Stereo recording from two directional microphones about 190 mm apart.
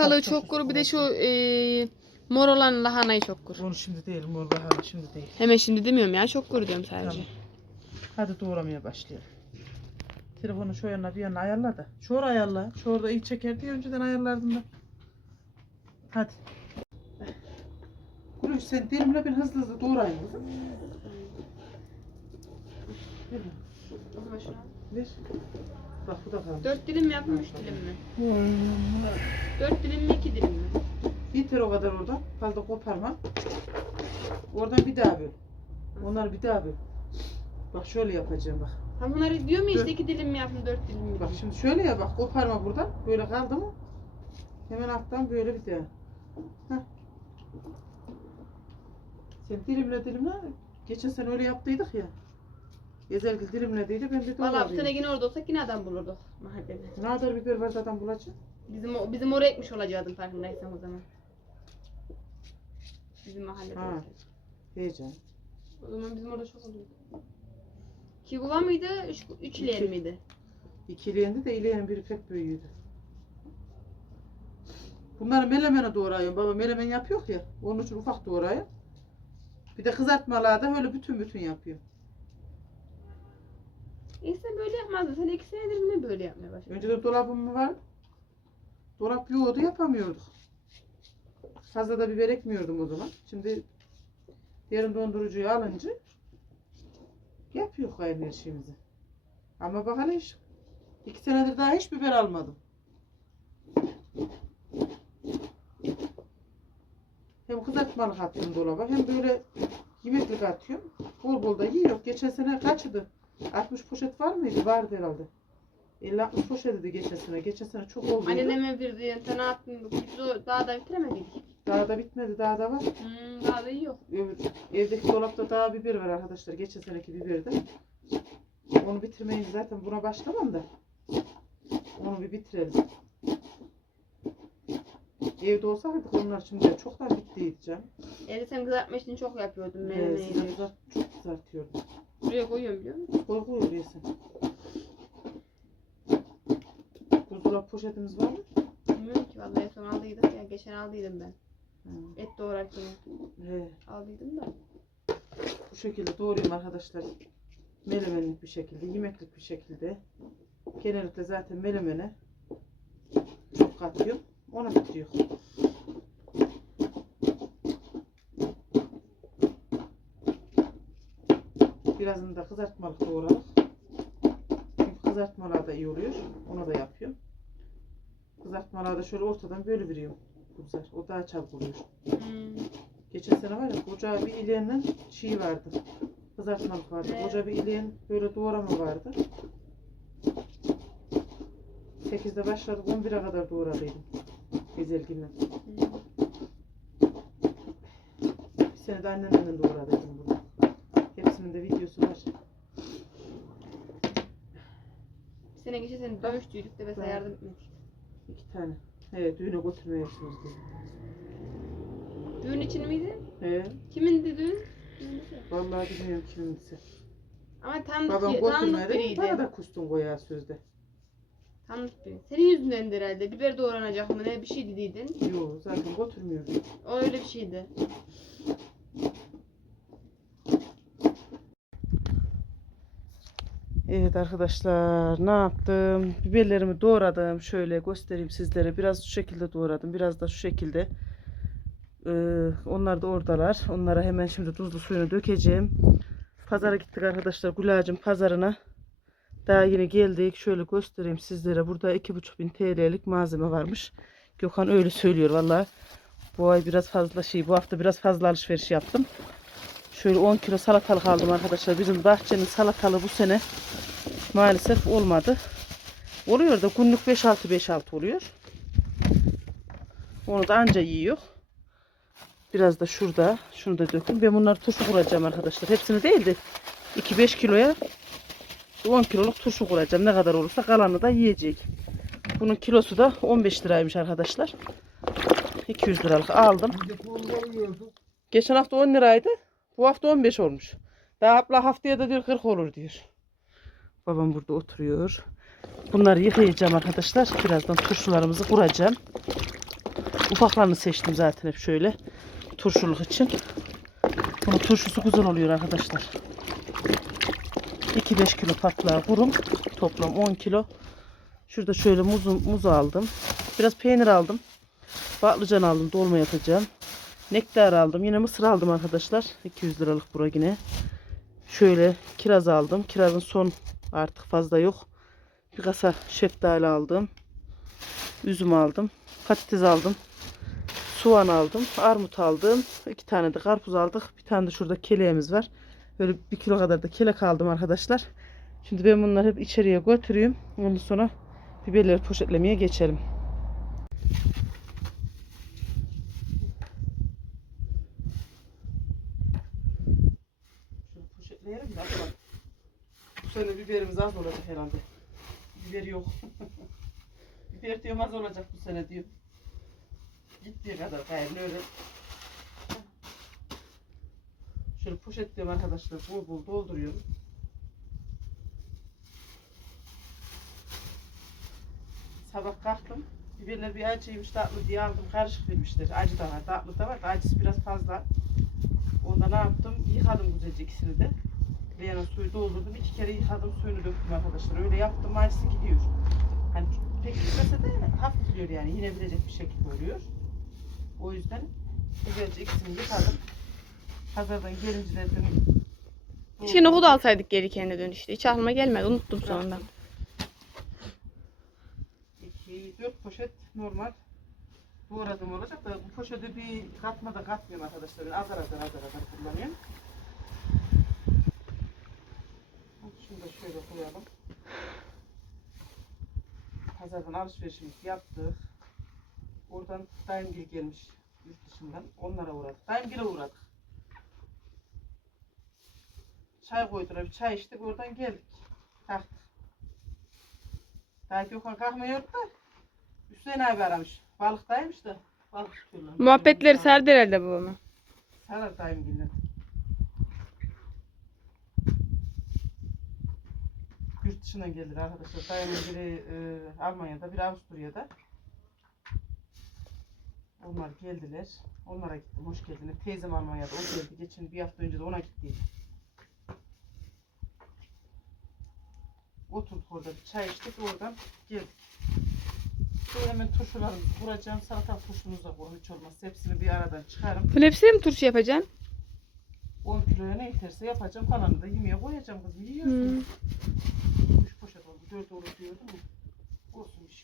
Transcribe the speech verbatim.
Lahanalığı çok kur, bir de şu e, mor olan lahanayı çok kur. Onu şimdi değil, mor lahana şimdi değil. Hemen şimdi demiyorum ya, çok kur diyorum sadece. Tamam. Hadi doğramaya başlayalım. Telefonu şu yana bir yana ayarla da. Şu oraya ayarla. Şu orada iyi çeker diye önceden ayarlardım da. Hadi. Gülüş sen dilimle bir hızlı hızlı doğrayın kızım. O zaman şuna. Ver. Bak bu da kalmış. Dört dilim mi yaptın, üç dilim mi? Hmm. Dört dilim mi, iki dilim mi? Yeter o kadar oradan. Fazla koparma. Oradan bir daha böl. Onlar bir daha böl. Bak şöyle yapacağım bak. Ha bunları diyor mu işte, iki dilim mi yaptın, dört dilim mi? Bak şimdi şöyle ya, bak koparma buradan. Böyle kaldı mı? Hemen alttan böyle bir daha. Heh. Sen dilimle dilimle. Geçen sene öyle yaptıydık ya. Gezergil dilimlediydi, ben de doğru. Valla bu sene yine orada olsak yine adam bulurduk mahallede. Ne kadar biber var zaten bulacak? Bizim bizim oraya ekmiş olacaktım farkındaysan o zaman. Bizim mahallede. Ha. Heyecan. O zaman bizim orada çok oluyordu. İki kula mıydı, üç, üç ileyen miydi? İki ileyendi de ileyenin biri pek büyüğüydü. Bunları melemene doğrayıyorum. Baba melemen yapıyor ya, onun için ufak doğrayayım. Bir de kızartmalarda öyle bütün bütün yapıyor. E sen böyle yapmazdın. Sen iki senedir mi böyle yapmaya başladın? Önceden dolabım mı vardı? Dolap yoğurdu, yapamıyorduk. Fazla da biber ekmiyordum o zaman. Şimdi derin dondurucuyu alınca yapıyor aynı her şeyimizi. Ama bak hele hiç, iki senedir daha hiç biber almadım. Hem kızartmalık atıyorum dolaba, hem böyle yemeklik atıyorum. Bol bol da yiyor. Geçen sene kaçtı? altmış poşet var mıydı? Vardı herhalde. elli altmış poşet dedi geçen sene. Geçen sene çok oldu. Anneme verdi. Yani sana attım. Daha da bitiremedik. Daha da bitmedi. Daha da var. Hmm, daha da iyi yok. Evdeki dolapta daha biber var arkadaşlar. Geçen seneki biberdi. Onu bitirmeyin zaten. Buna başlamam da. Onu bir bitirelim. Evde olsaydık onlar şimdi çoktan bittiydi canım. Evde sen kızartma işini çok yapıyordun. Evet, kızart, çok kızartıyordum. Buraya koyuyorum biliyor musun? Koy koy oraya sen. Buzdolabı poşetimiz var mı? Bilmiyorum ki vallahi, son aldıydım ya, geçen aldıydım ben. Hmm. Et doğrarken evet. Aldıydım da. Bu şekilde doğrayayım arkadaşlar. Melemenlik bir şekilde, yemeklik bir şekilde. Genellikle zaten melemene çok katıyorum. Ona bitiyor. Birazını da kızartmalık doğradık. Çünkü kızartmalar da iyi oluyor. Onu da yapıyorum. Kızartmaları da şöyle ortadan böyle veriyorum. Güzel. O daha çabuk oluyor. Hmm. Geçen sene var ya, koca bir ileğinden çiğ vardı. Kızartmalık vardı. Evet. Koca bir ileğin böyle doğrama vardı. sekizde başladık, on bire kadar doğradıydım. Güzelgille. Hmm. Bir sene de annemden doğradıydım bunu. Hepsinin de videosu var. Bir sene geçen sene dövüştüydük de mesela yardım etmedik. İki tane. Evet, düğüne götürmeye yapıyoruz diye. Düğün için miydi? Evet. Kimindi düğün? Vallahi bilmiyorum kimindisi. Ama tanıdık, tanıdık biriydi. Bana da kustun koya sözde. Tanıdık biri. Senin yüzünden herhalde. Biber doğranacak mı ne bir şey dediydin. Yok zaten götürmüyordu. O öyle bir şeydi. Evet arkadaşlar, ne yaptım? Biberlerimi doğradım. Şöyle göstereyim sizlere. Biraz şu şekilde doğradım. Biraz da şu şekilde. Ee, onlar da oradalar. Onlara hemen şimdi tuzlu suyunu dökeceğim. Pazara gittik arkadaşlar. Gülacığım pazarına. Daha yine geldik. Şöyle göstereyim sizlere. Burada iki buçuk bin T L'lik malzeme varmış. Gökhan öyle söylüyor valla. Bu ay biraz fazla şey. Bu hafta biraz fazla alışveriş yaptım. Şöyle on kilo salatalık aldım arkadaşlar. Bizim bahçenin salatalığı bu sene maalesef olmadı. Oluyor da günlük beş altı beş altı oluyor. Onu da anca yiyor. Biraz da şurada. Şunu da dökün. Ben bunları turşu kuracağım arkadaşlar. Hepsini değil de iki beş kiloya on kiloluk turşu kuracağım. Ne kadar olursa kalanı da yiyecek. Bunun kilosu da on beş liraymış arkadaşlar. iki yüz liralık aldım. Geçen hafta on liraydı. Bu hafta on beş olmuş. Daha abla haftaya da diyor kırk olur diyor. Babam burada oturuyor. Bunları yıkayacağım arkadaşlar. Birazdan turşularımızı kuracağım. Ufaklarını seçtim zaten hep şöyle. Turşuluk için. Bunun turşusu güzel oluyor arkadaşlar. iki beş kilo patlağı kurum. Toplam on kilo. Şurada şöyle muzum, muz aldım. Biraz peynir aldım. Patlıcan aldım. Dolma yapacağım. Nektar aldım. Yine mısır aldım arkadaşlar. iki yüz liralık bura yine. Şöyle kiraz aldım. Kirazın son artık fazla yok. Bir kasa şeftali aldım. Üzüm aldım. Patates aldım. Soğan aldım. Armut aldım. iki tane de karpuz aldık. Bir tane de şurada keleğimiz var. Böyle bir kilo kadar da kelek aldım arkadaşlar. Şimdi ben bunları hep içeriye götüreyim. Ondan sonra biberleri poşetlemeye geçelim. Şöyle poşetleyelim de. Bu sene biberimiz az olacak herhalde. Biber yok. Biber diyorum az olacak bu sene diyor. Gittiği kadar gayrı öyle. Şöyle poşetliyorum arkadaşlar. Bol bol dolduruyorum. Sabah kalktım. Biberler bir acıymış tatlı diye aldım. Karışık vermişler. Acı da var. Tatlı da var. Acısı biraz fazla. Onda ne yaptım? Yıkadım güzelce ikisini de. Leğene suyu doldurdum. İki kere yıkadım. Suyunu döktüm arkadaşlar. Öyle yaptım. Acısı gidiyor. Hani pek gitmese de hafifliyor yani. Yine bilecek bir şekilde oluyor. O yüzden güzelce ikisini yıkadım. Pazardan gelincilerden... Keşke nohut alsaydık geri kendi dönüşte. Hiç aklıma gelmedi. Unuttum sonunda. iki dört poşet normal doğradım olacak da bu poşeti bir katmada katmıyorum arkadaşlar. Ben azar azar azar azar kullanıyorum. Şunu da şöyle koyalım. Pazardan alışverişimizi yaptık. Oradan dayımgil gelmiş yurt dışından. Onlara uğradık. Dayımgil'e uğradık. Çay koydular. Bir çay içtik. Oradan geldik. Kalktık. Daha Gökhan kalkmıyor da Hüseyin abi aramış. Balıktaymış da balık tutuyorlar. Muhabbetleri sardı herhalde babama. Sarar dayımgil'le. Yurt dışından geldiler arkadaşlar. Dayımın biri e, Almanya'da, biri Avusturya'da. Onlar geldiler. Onlara gittim. Hoş geldiniz. Teyzem Almanya'da. O geldi. Geçen bir hafta önce de ona gittiydi. Oturduk orada bir çay içtik. Oradan geldik. Şöyle hemen turşularımızı kuracağım. Salatalık turşumuzu da koyun. Hiç olmazsa hepsini bir aradan çıkarım. Bunu hepsini mi turşu yapacaksın? on kiloya ne yeterse yapacağım. Kalanını da yemeğe koyacağım kızım. Yiyorsun. Hmm. üç poşet oldu. dört olur diyordum. Olsun bir şey.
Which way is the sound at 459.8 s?
Centre (ahead or behind).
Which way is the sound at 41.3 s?
15° left (ahead or behind).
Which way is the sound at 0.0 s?
20° left (ahead or behind).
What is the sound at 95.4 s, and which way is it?
Speech, 15° left (ahead or behind).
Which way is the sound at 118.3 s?
10° right (ahead or behind).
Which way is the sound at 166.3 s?
10° left (ahead or behind).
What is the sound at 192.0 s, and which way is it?
Speech, 15° left (ahead or behind).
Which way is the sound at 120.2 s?
10° right (ahead or behind).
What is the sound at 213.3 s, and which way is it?
Speech, 15° left (ahead or behind).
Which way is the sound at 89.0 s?
20° left (ahead or behind).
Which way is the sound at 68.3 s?
10° right (ahead or behind).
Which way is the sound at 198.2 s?
10° left (ahead or behind).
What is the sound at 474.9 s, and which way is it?
Speech, centre (ahead or behind).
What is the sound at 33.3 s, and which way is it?
Speech, 15° left (ahead or behind).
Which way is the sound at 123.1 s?
5° right (ahead or behind).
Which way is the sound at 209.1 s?
10° left (ahead or behind).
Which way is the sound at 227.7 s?
10° left (ahead or behind).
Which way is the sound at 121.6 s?
15° left (ahead or behind).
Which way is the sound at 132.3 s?
15° left (ahead or behind).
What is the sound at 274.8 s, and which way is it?
Speech, 5° left (ahead or behind).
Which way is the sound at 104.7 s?
10° left (ahead or behind).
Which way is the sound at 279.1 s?
5° left (ahead or behind).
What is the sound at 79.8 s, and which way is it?
A man's voice, 15° left (ahead or behind).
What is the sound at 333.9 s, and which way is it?
Speech, 10° left (ahead or behind).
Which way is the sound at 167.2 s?
10° left (ahead or behind).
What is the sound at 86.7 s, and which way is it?
A man's voice, 15° left (ahead or behind).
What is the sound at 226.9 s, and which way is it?
A woman's voice, 10° right (ahead or behind).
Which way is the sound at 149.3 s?
10° right (ahead or behind).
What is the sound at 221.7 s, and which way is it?
A woman's voice, 10° right (ahead or behind).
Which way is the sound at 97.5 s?
15° left (ahead or behind).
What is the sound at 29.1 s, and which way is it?
Speech, 60° left (ahead or behind).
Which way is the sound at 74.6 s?
10° left (ahead or behind).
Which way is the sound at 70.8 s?
15° left (ahead or behind).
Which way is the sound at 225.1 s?
10° left (ahead or behind).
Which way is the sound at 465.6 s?
10° left (ahead or behind).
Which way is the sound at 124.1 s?
10° left (ahead or behind).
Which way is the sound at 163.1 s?
10° left (ahead or behind).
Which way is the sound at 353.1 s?
15° left (ahead or behind).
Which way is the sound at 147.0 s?
15° left (ahead or behind).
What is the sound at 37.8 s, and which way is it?
A woman's voice, 15° left (ahead or behind).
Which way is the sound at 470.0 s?
15° left (ahead or behind).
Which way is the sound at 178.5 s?
15° left (ahead or behind).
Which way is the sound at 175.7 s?
15° left (ahead or behind).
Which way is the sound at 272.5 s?
Centre (ahead or behind).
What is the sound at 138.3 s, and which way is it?
A woman's voice, 10° right (ahead or behind).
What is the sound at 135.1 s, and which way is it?
Speech, 15° left (ahead or behind).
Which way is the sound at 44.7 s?
15° left (ahead or behind).